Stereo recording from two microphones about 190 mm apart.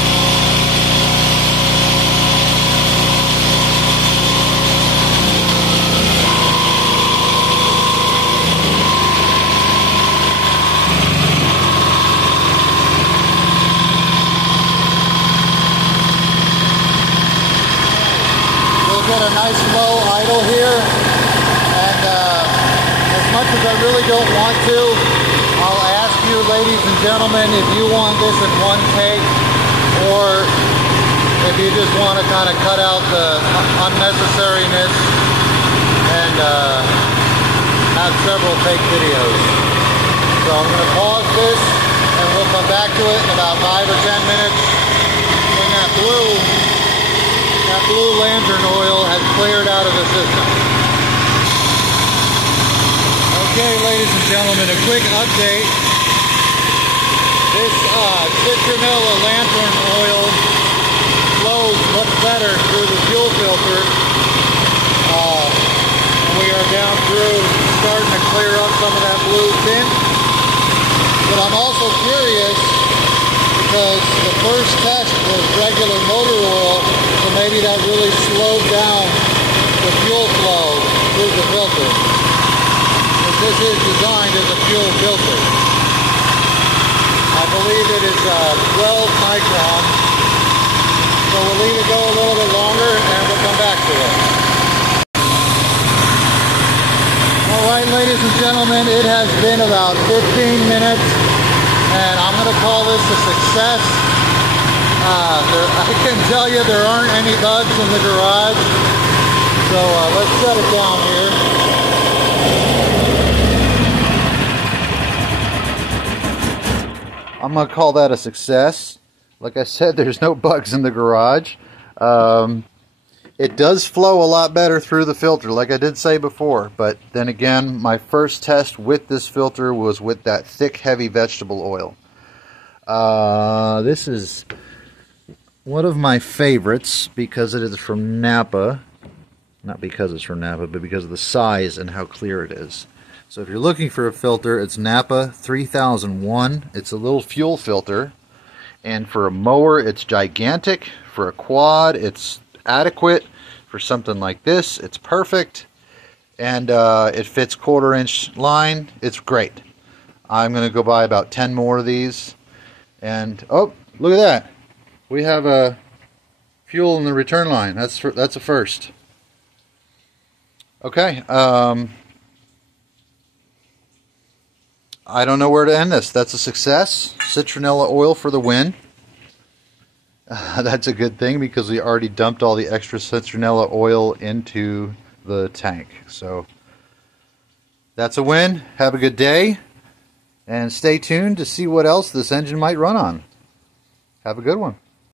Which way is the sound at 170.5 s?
5° right (ahead or behind).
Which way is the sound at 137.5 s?
20° left (ahead or behind).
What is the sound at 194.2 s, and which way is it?
Speech, 15° left (ahead or behind).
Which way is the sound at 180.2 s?
10° right (ahead or behind).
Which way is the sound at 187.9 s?
Centre (ahead or behind).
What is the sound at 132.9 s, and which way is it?
Speech, 10° left (ahead or behind).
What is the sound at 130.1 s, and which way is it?
Speech, centre (ahead or behind).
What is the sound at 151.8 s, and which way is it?
Speech, centre (ahead or behind).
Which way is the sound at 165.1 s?
15° right (ahead or behind).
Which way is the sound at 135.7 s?
10° right (ahead or behind).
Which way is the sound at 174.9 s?
Centre (ahead or behind).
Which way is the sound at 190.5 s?
15° left (ahead or behind).